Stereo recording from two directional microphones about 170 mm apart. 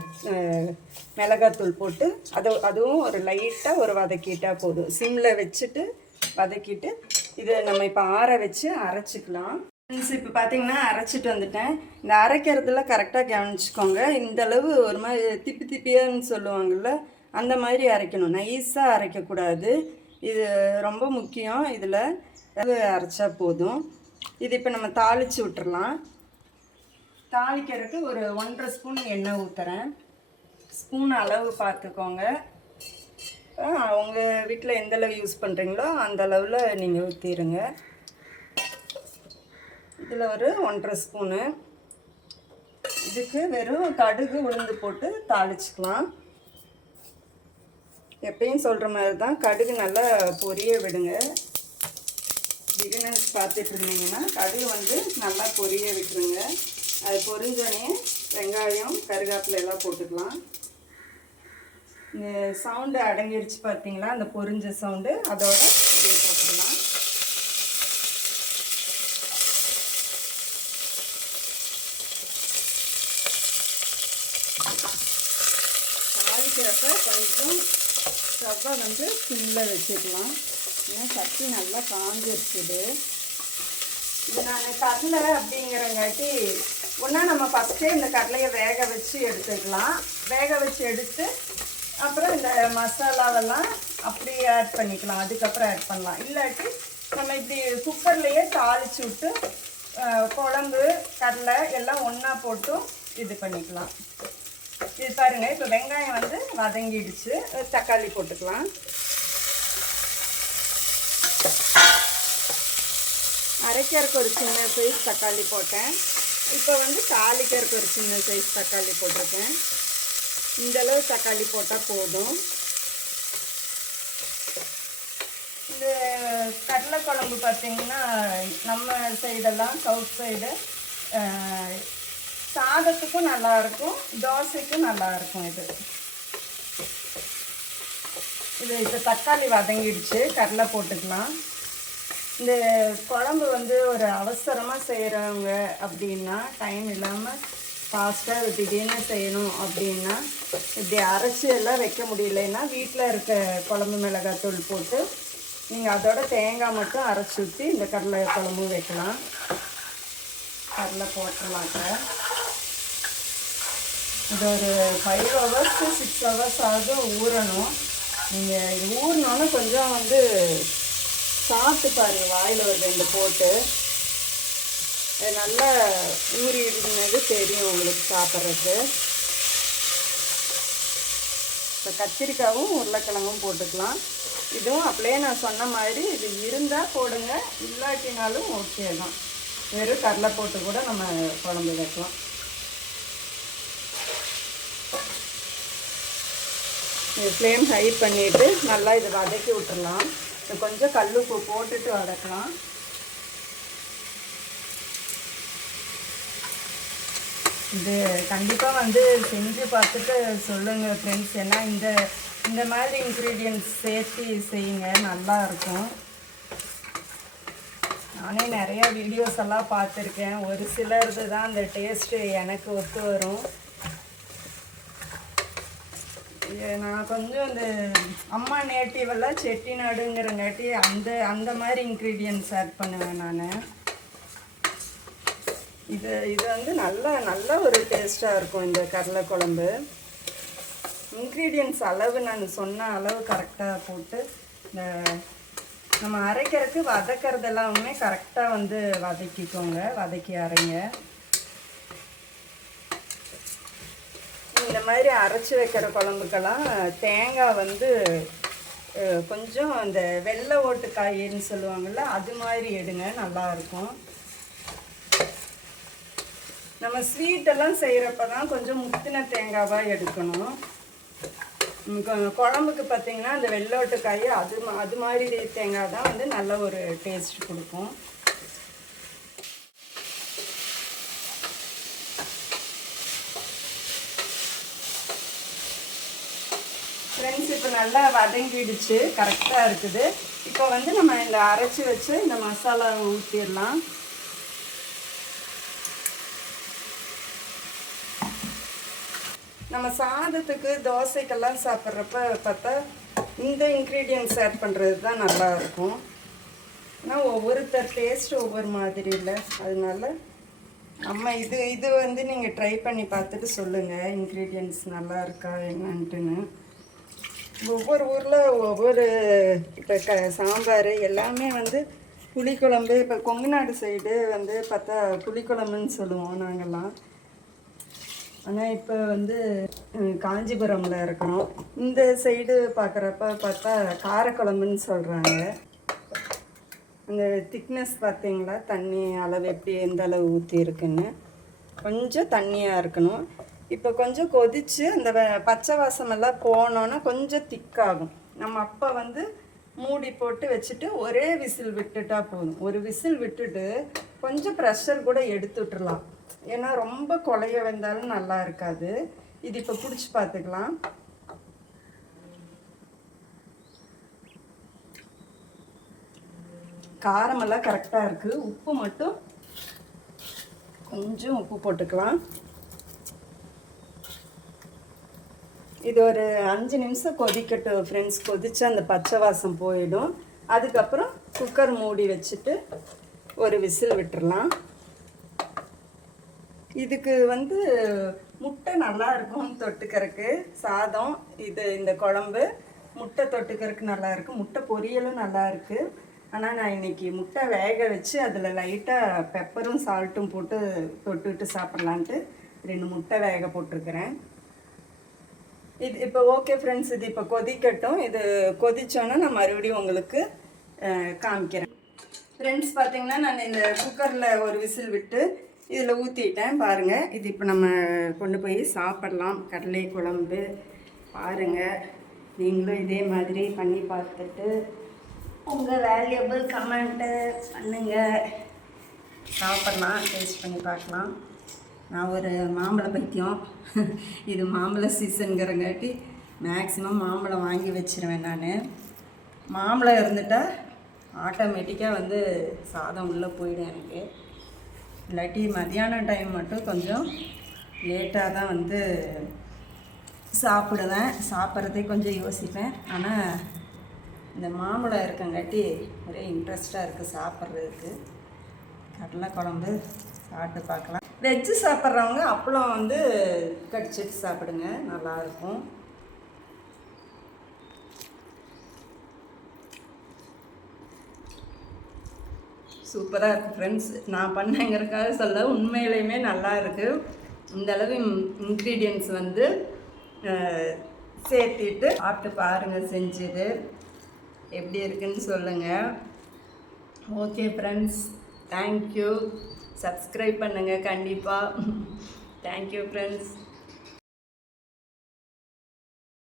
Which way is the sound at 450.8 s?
10° left (ahead or behind).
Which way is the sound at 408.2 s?
40° right (ahead or behind).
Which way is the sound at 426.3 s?
Centre (ahead or behind).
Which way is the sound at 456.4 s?
5° left (ahead or behind).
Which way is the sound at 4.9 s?
60° right (ahead or behind).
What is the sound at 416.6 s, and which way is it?
Speech, 10° right (ahead or behind).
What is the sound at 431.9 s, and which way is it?
A woman's voice, 10° left (ahead or behind).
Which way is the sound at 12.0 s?
5° right (ahead or behind).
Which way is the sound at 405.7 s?
15° right (ahead or behind).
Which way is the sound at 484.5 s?
Centre (ahead or behind).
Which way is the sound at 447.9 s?
20° left (ahead or behind).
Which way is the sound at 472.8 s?
Centre (ahead or behind).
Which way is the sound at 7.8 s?
40° right (ahead or behind).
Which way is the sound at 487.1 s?
15° left (ahead or behind).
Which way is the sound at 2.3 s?
35° right (ahead or behind).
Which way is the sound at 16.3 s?
10° right (ahead or behind).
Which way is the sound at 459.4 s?
10° left (ahead or behind).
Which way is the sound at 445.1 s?
10° left (ahead or behind).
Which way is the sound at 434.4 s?
15° left (ahead or behind).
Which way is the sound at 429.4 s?
Centre (ahead or behind).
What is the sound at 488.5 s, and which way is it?
A man's voice, centre (ahead or behind).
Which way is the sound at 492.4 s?
5° right (ahead or behind).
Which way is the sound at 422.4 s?
5° left (ahead or behind).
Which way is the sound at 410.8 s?
10° right (ahead or behind).